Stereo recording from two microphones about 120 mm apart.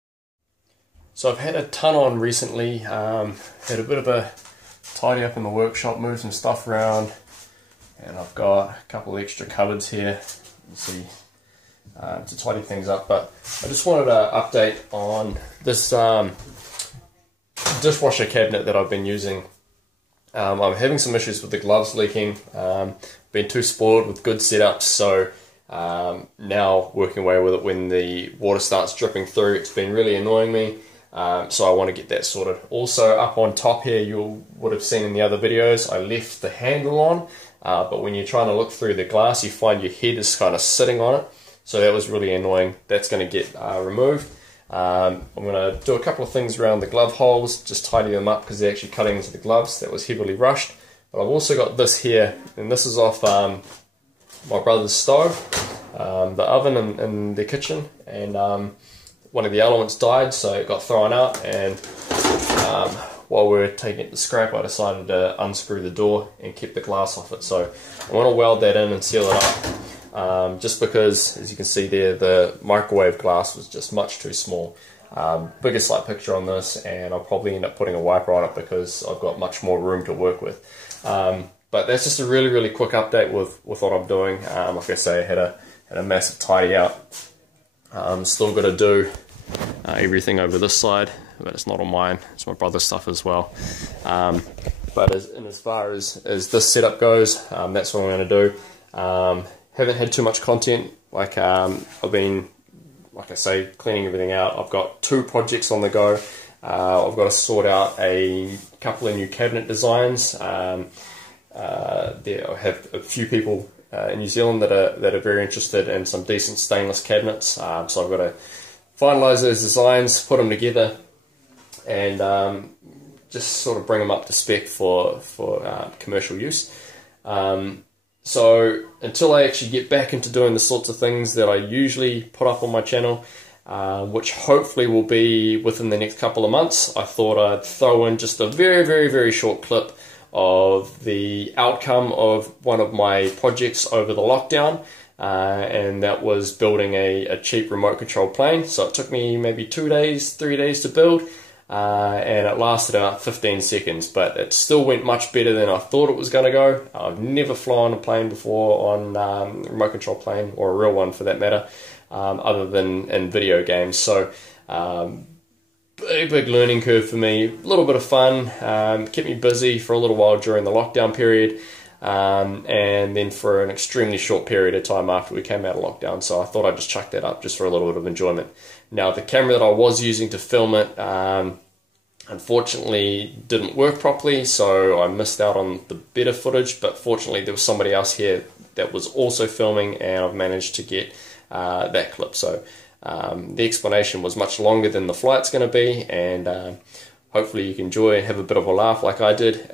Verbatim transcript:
So I've had a ton on recently, um, had a bit of a tidy up in the workshop, moved some stuff around, and I've got a couple of extra cupboards here, you see, uh, to tidy things up. But I just wanted to update on this um, dishwasher cabinet that I've been using. Um, I'm having some issues with the gloves leaking. Um, been too spoiled with good setups, so um, now working away with it when the water starts dripping through, it's been really annoying me. Um, so I want to get that sorted. Also up on top here, you would have seen in the other videos, I left the handle on, uh, but when you're trying to look through the glass, you find your head is kind of sitting on it. So that was really annoying. That's going to get uh, removed. Um, I'm going to do a couple of things around the glove holes, just tidy them up because they're actually cutting into the gloves. That was heavily rushed. But I've also got this here, and this is off um, my brother's stove, um, the oven in, in the kitchen, and um, one of the elements died, so it got thrown out, and um, while we were taking it to scrap, I decided to unscrew the door and keep the glass off it. So I want to weld that in and seal it up, um, just because, as you can see there, the microwave glass was just much too small. Um, bigger sight picture on this, and I'll probably end up putting a wiper on it because I've got much more room to work with. Um, but that's just a really, really quick update with, with what I'm doing. Um, like I say, I had a, had a massive tidy out. Um, still got to do uh, everything over this side, but it's not on mine, it's my brother's stuff as well. Um, but as, in as far as, as this setup goes, um, that's what I'm going to do. Um, haven't had too much content, like um, I've been, like I say, cleaning everything out. I've got two projects on the go. Uh, I've got to sort out a couple of new cabinet designs. Um, uh, there, I have a few people Uh, in New Zealand that are that are very interested in some decent stainless cabinets, um, so I've got to finalise those designs, put them together, and um, just sort of bring them up to spec for for uh, commercial use. Um, so until I actually get back into doing the sorts of things that I usually put up on my channel, uh, which hopefully will be within the next couple of months, I thought I'd throw in just a very very very short clip of the outcome of one of my projects over the lockdown, uh, and that was building a, a cheap remote control plane. So it took me maybe two days, three days to build, uh, and it lasted about fifteen seconds, but it still went much better than I thought it was going to go. I've never flown a plane before on um, a remote control plane, or a real one for that matter, um, other than in video games. So um, Big, big learning curve for me, a little bit of fun, um, kept me busy for a little while during the lockdown period, um, and then for an extremely short period of time after we came out of lockdown, so I thought I'd just chuck that up just for a little bit of enjoyment. Now the camera that I was using to film it, um, unfortunately didn't work properly, so I missed out on the better footage, but fortunately there was somebody else here that was also filming, and I've managed to get uh, that clip. So Um, the explanation was much longer than the flight's going to be, and uh, hopefully you can enjoy and have a bit of a laugh like I did.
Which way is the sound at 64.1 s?
5° left (ahead or behind).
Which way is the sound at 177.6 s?
10° left (ahead or behind).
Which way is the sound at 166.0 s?
5° left (ahead or behind).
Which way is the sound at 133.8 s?
10° left (ahead or behind).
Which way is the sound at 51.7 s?
15° left (ahead or behind).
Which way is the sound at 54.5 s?
5° left (ahead or behind).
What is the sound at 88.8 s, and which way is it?
Speech, 40° left (ahead or behind).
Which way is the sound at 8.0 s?
35° left (ahead or behind).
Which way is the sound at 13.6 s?
10° left (ahead or behind).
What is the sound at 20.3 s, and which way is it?
Speech, 10° left (ahead or behind).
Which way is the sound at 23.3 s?
10° left (ahead or behind).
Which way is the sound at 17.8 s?
5° left (ahead or behind).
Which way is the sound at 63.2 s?
15° left (ahead or behind).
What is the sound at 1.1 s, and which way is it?
Speech, centre (ahead or behind).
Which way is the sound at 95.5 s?
25° left (ahead or behind).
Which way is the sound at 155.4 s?
15° left (ahead or behind).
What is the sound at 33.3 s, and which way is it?
Speech, 15° left (ahead or behind).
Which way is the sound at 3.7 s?
10° left (ahead or behind).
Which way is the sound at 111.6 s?
10° left (ahead or behind).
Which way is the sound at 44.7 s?
15° left (ahead or behind).